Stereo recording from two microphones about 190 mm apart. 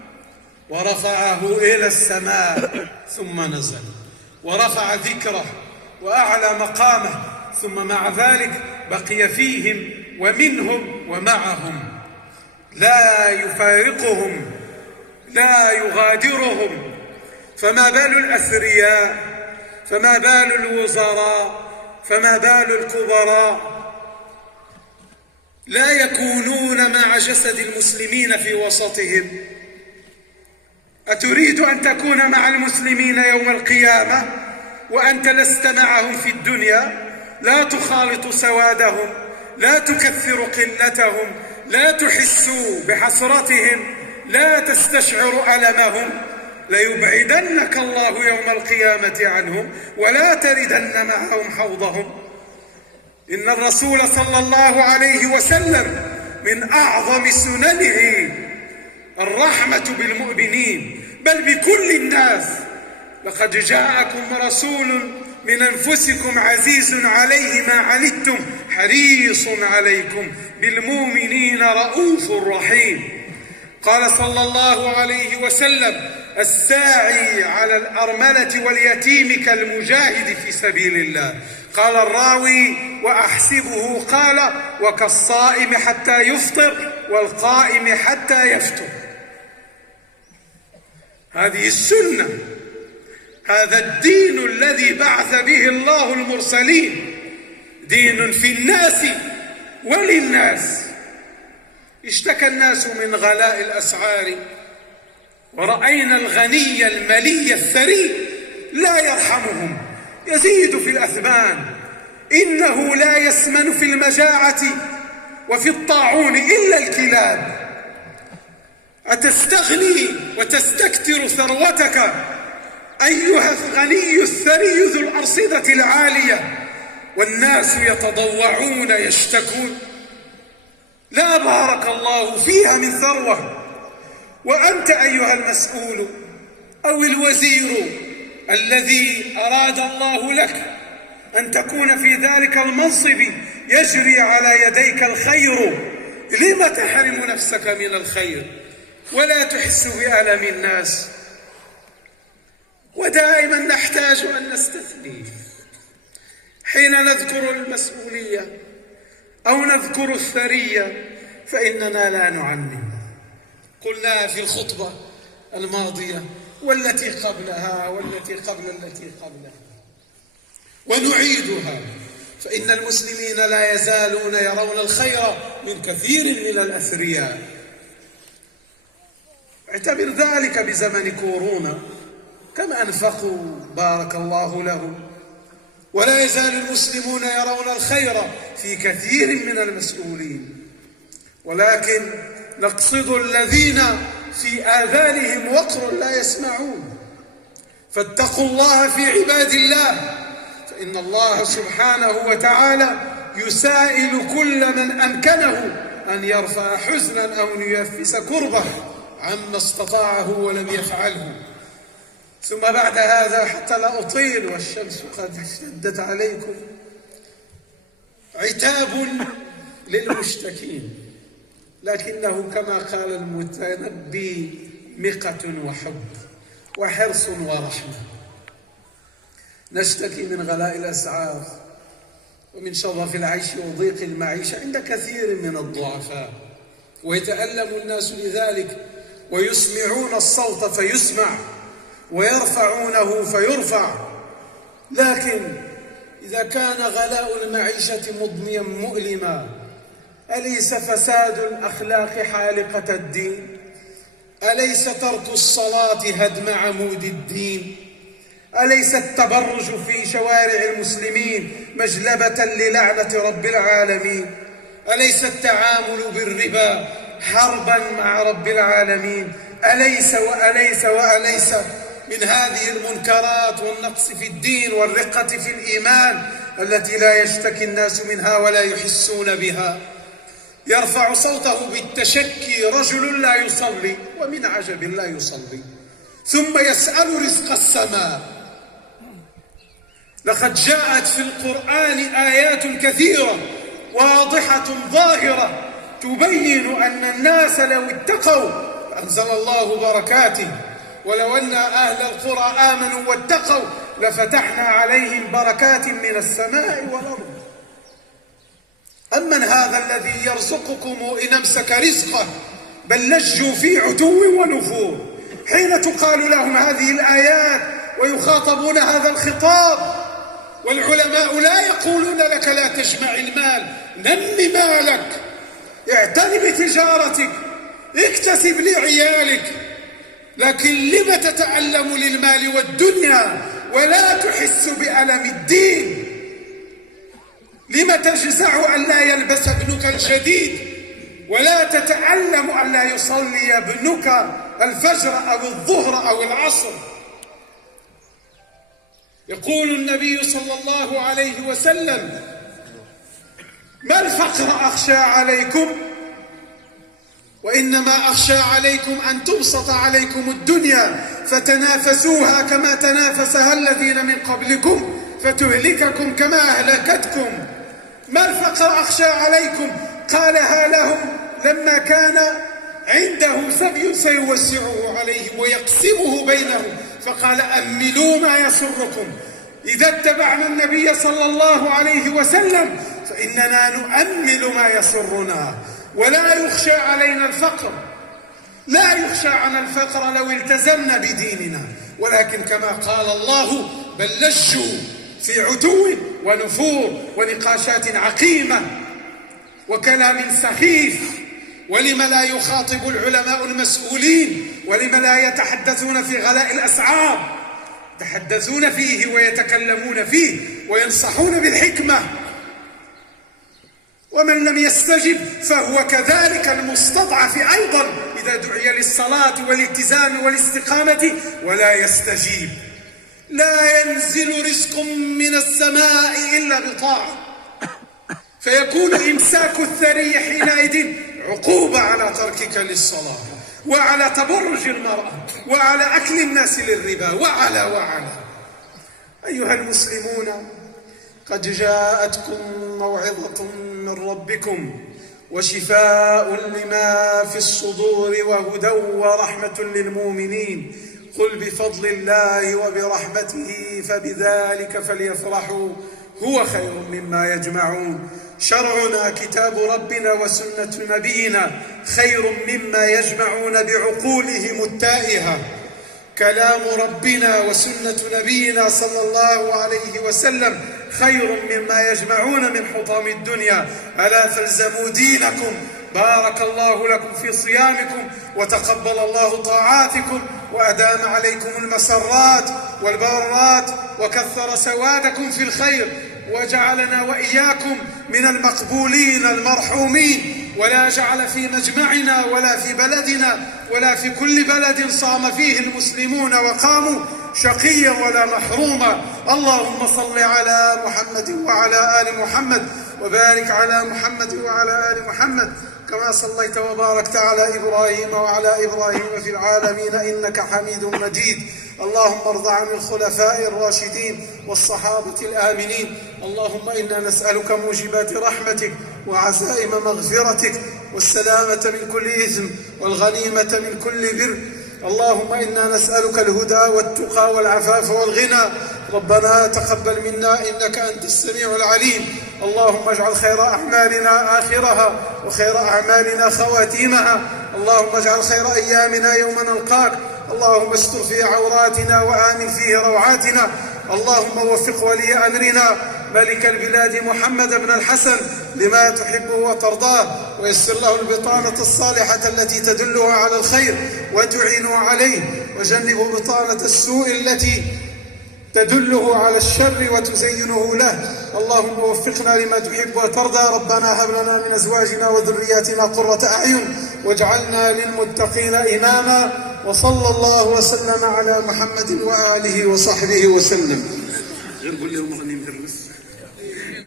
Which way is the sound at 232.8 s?
50° right (ahead or behind).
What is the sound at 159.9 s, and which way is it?
A man's voice, 90° right.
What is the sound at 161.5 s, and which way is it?
A man's voice, 45° right (ahead or behind).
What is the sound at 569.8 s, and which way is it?
Speech, 15° right (ahead or behind).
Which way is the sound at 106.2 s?
45° right (ahead or behind).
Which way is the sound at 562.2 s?
40° right (ahead or behind).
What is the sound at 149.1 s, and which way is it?
A man's voice, 50° right (ahead or behind).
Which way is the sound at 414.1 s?
50° right (ahead or behind).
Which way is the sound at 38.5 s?
50° right (ahead or behind).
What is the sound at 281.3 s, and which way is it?
A man's voice, 50° right (ahead or behind).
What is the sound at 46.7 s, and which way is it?
A man's voice, 50° right (ahead or behind).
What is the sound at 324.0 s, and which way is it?
Speech, 45° right (ahead or behind).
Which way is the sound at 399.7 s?
45° right (ahead or behind).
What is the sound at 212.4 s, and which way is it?
A man's voice, 50° right (ahead or behind).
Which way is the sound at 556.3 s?
40° right (ahead or behind).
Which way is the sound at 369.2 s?
45° right (ahead or behind).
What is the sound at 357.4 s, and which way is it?
A man's voice, 45° right (ahead or behind).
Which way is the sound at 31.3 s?
50° right (ahead or behind).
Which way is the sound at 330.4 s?
50° right (ahead or behind).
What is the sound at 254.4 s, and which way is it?
A man's voice, 45° right (ahead or behind).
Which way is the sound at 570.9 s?
30° right (ahead or behind).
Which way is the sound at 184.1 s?
55° right (ahead or behind).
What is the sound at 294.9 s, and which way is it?
A man's voice, 50° right (ahead or behind).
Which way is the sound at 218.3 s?
55° right (ahead or behind).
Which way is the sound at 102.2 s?
45° right (ahead or behind).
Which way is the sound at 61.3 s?
45° right (ahead or behind).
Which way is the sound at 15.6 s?
50° right (ahead or behind).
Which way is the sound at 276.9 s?
50° right (ahead or behind).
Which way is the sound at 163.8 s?
45° right (ahead or behind).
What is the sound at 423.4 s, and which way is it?
A man's voice, 50° right (ahead or behind).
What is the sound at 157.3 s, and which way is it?
Speech, 50° right (ahead or behind).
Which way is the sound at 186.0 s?
45° right (ahead or behind).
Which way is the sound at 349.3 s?
45° right (ahead or behind).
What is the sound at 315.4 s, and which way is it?
Music, 40° right (ahead or behind).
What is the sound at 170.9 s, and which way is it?
A man's voice, 45° right (ahead or behind).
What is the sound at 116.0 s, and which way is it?
A man's voice, 45° right (ahead or behind).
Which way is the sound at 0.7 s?
45° right (ahead or behind).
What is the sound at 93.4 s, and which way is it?
A man's voice, 45° right (ahead or behind).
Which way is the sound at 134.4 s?
40° right (ahead or behind).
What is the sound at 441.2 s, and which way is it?
Music, 50° right (ahead or behind).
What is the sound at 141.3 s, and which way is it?
A man's voice, 40° right (ahead or behind).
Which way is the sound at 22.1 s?
55° right (ahead or behind).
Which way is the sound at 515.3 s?
40° right (ahead or behind).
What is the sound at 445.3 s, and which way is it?
Music, 45° right (ahead or behind).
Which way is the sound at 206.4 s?
55° right (ahead or behind).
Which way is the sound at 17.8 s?
55° right (ahead or behind).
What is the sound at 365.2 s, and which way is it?
A man's voice, 40° right (ahead or behind).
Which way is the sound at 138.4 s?
60° right (ahead or behind).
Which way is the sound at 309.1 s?
45° right (ahead or behind).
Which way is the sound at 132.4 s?
40° right (ahead or behind).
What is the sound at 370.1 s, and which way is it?
A man's voice, 45° right (ahead or behind).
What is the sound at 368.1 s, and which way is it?
A man's voice, 45° right (ahead or behind).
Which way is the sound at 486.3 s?
45° right (ahead or behind).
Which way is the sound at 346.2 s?
45° right (ahead or behind).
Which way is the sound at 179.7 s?
45° right (ahead or behind).